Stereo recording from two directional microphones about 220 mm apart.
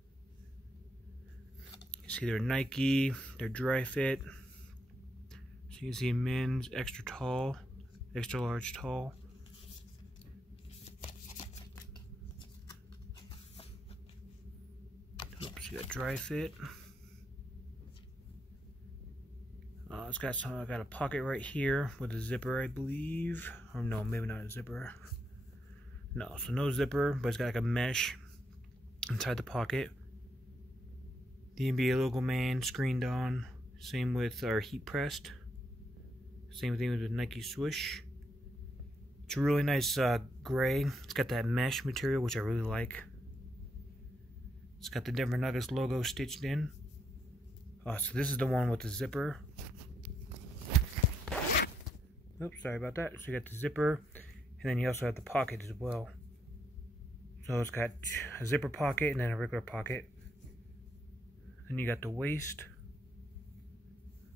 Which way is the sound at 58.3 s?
5° left (ahead or behind).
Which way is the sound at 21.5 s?
5° left (ahead or behind).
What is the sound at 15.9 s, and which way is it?
Speech, 5° left (ahead or behind).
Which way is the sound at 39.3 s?
Centre (ahead or behind).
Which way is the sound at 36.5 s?
Centre (ahead or behind).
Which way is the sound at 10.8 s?
30° left (ahead or behind).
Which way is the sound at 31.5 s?
Centre (ahead or behind).